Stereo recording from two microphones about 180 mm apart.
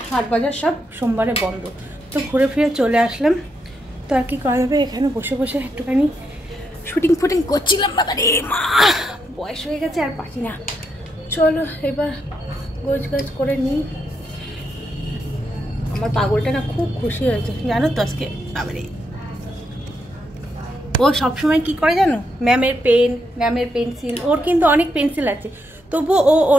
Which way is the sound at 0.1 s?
5° left (ahead or behind).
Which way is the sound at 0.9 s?
10° right (ahead or behind).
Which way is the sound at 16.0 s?
5° left (ahead or behind).